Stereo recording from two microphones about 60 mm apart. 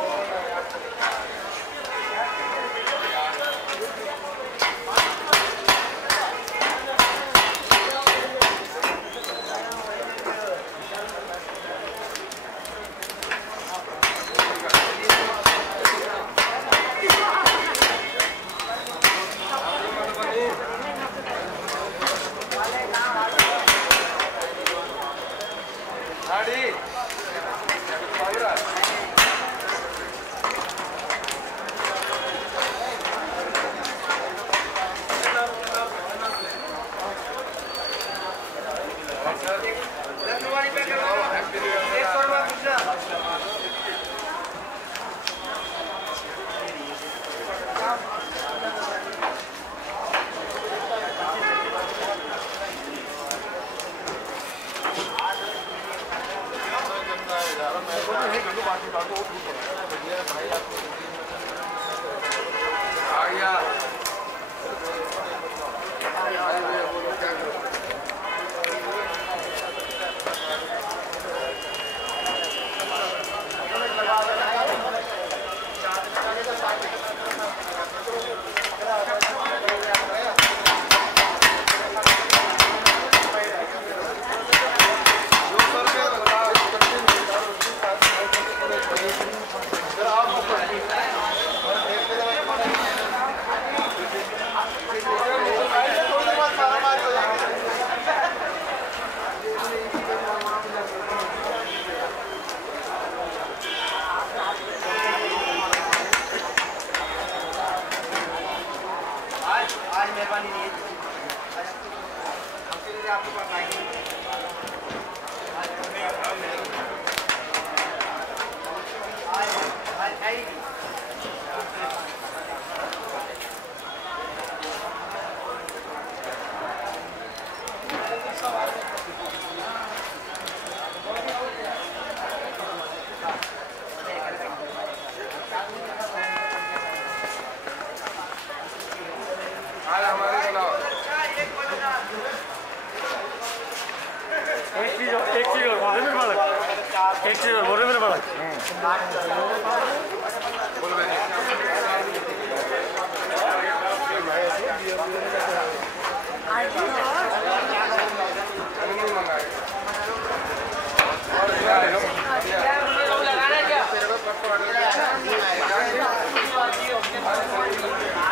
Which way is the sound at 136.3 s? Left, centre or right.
Right.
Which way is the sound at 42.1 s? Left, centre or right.
Right.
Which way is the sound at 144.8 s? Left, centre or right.
Left.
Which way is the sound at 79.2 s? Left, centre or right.
Centre.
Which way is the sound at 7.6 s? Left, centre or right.
Right.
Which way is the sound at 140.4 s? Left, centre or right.
Right.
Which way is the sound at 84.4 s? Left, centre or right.
Right.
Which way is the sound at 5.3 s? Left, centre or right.
Right.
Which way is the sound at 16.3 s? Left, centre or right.
Right.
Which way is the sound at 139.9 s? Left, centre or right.
Right.